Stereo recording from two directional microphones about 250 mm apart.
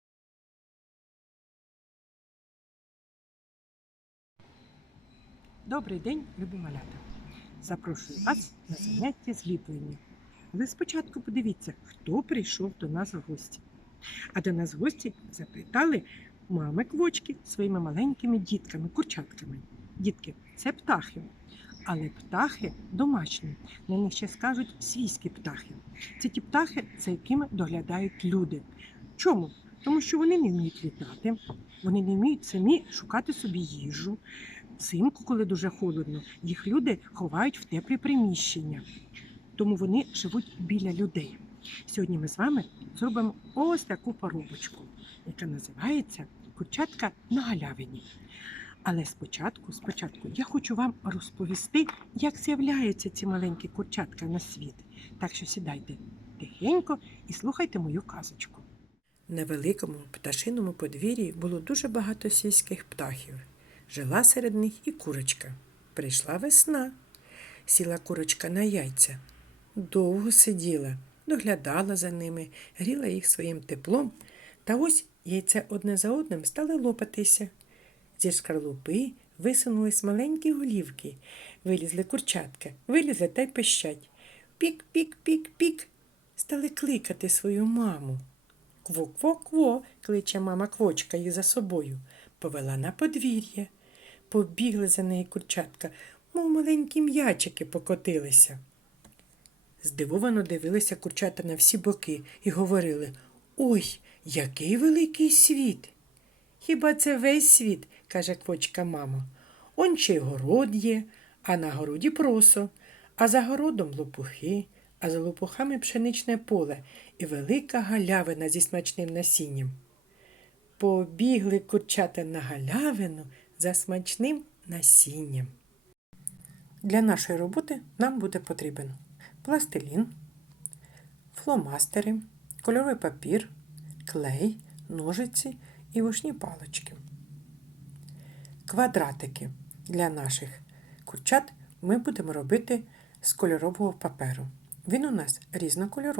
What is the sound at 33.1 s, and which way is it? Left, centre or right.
Speech, centre.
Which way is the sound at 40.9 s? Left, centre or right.
Centre.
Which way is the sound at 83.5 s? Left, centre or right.
Centre.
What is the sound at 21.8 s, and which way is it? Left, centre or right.
A woman's voice, centre.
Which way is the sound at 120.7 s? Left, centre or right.
Left.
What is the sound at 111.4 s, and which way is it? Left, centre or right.
Speech, left.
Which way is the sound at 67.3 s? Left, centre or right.
Centre.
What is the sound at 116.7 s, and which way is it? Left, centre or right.
Speech, left.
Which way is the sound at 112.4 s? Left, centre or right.
Left.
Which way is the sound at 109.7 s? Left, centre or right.
Centre.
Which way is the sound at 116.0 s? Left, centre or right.
Centre.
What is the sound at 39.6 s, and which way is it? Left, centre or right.
Speech, centre.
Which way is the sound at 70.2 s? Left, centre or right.
Centre.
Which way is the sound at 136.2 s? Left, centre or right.
Centre.